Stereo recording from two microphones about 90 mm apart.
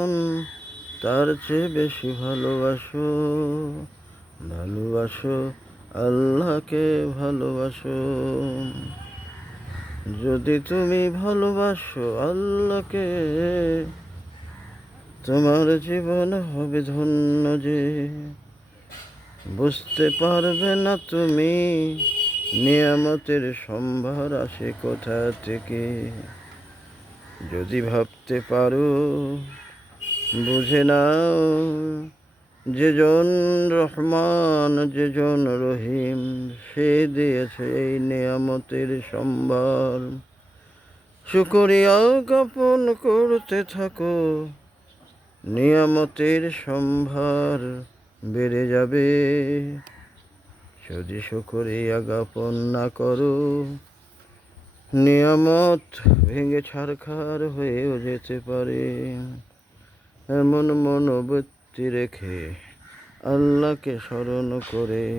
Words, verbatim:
তার চেয়ে বেশি ভালোবাসো, ভালোবাসো আল্লাহকে ভালোবাসো। যদি তুমি ভালোবাসো আল্লাহকে, তোমার জীবন হবে ধন্য যে। বুঝতে পারবে না তুমি নিয়ামতের সম্ভার আসে কোথা থেকে। যদি ভাবতে পারো বুঝে নাও, যেজন রহমান যেজন রহিম, সে দিয়েছে এই নিয়ামতের সম্ভার। শুকরিয়া জ্ঞাপন করতে থাকো, নিয়ামতের সম্ভার বেড়ে যাবে। যদি শুকরিয়া জ্ঞাপন না করো, নিয়ামত ভেঙে ছারখার হয়েও যেতে পারে। এমন মনোবৃত্তি রেখে আল্লাহকে স্মরণ করে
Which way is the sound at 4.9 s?
20° left (ahead or behind).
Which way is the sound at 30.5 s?
10° left (ahead or behind).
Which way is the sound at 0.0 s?
25° left (ahead or behind).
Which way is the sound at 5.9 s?
15° left (ahead or behind).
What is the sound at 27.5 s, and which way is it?
Speech, 5° left (ahead or behind).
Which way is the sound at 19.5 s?
15° left (ahead or behind).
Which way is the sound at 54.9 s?
30° left (ahead or behind).